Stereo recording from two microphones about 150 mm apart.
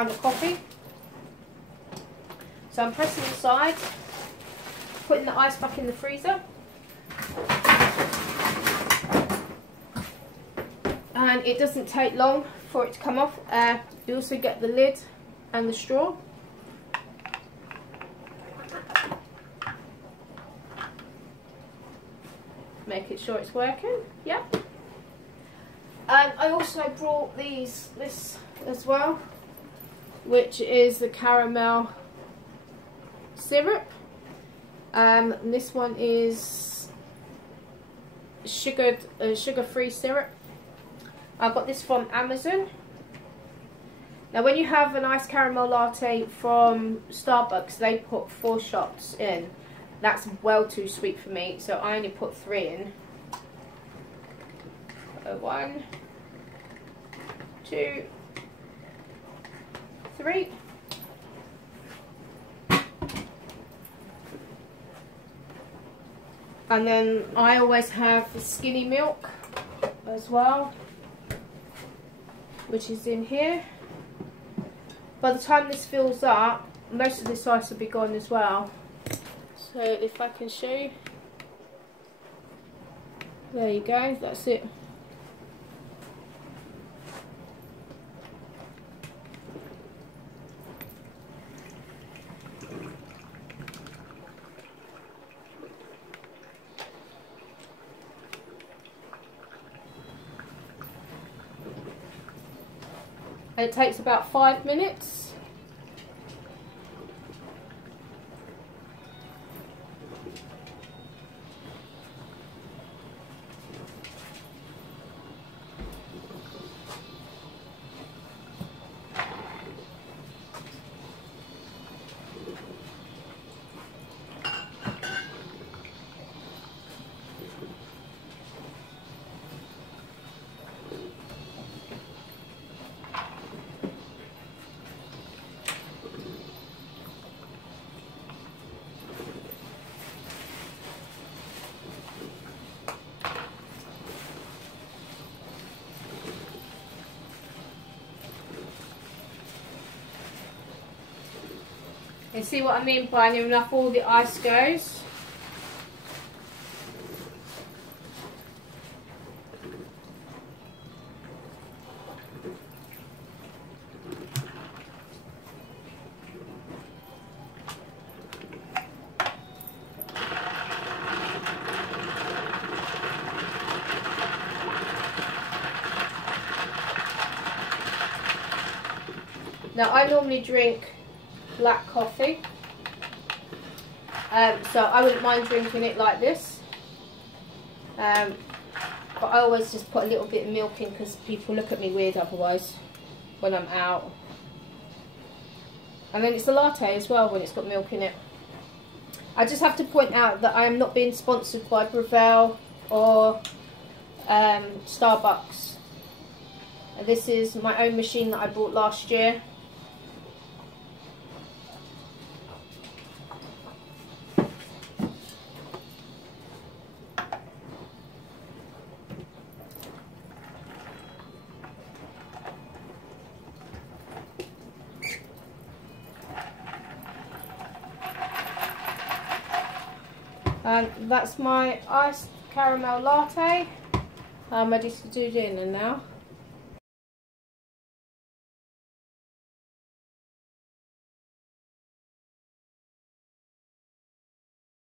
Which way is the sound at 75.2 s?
10° left (ahead or behind).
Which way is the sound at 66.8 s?
45° left (ahead or behind).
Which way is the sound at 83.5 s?
35° left (ahead or behind).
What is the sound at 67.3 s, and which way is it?
A woman's voice, 70° left (ahead or behind).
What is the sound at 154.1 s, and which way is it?
A woman's voice, 55° left (ahead or behind).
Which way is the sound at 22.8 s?
10° left (ahead or behind).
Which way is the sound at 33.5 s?
25° left (ahead or behind).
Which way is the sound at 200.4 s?
35° left (ahead or behind).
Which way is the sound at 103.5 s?
25° left (ahead or behind).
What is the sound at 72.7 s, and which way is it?
A woman's voice, 25° left (ahead or behind).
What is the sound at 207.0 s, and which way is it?
A woman's voice, 30° left (ahead or behind).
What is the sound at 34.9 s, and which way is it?
A woman's voice, 25° left (ahead or behind).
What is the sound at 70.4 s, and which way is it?
Speech, 35° left (ahead or behind).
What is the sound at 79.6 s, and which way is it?
Speech, 35° left (ahead or behind).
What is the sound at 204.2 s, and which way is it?
Speech, 35° left (ahead or behind).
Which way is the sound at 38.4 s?
35° left (ahead or behind).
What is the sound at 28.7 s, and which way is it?
Speech, 20° left (ahead or behind).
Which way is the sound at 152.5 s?
90° left.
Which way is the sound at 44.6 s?
10° left (ahead or behind).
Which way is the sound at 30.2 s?
40° left (ahead or behind).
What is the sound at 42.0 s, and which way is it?
Speech, 10° left (ahead or behind).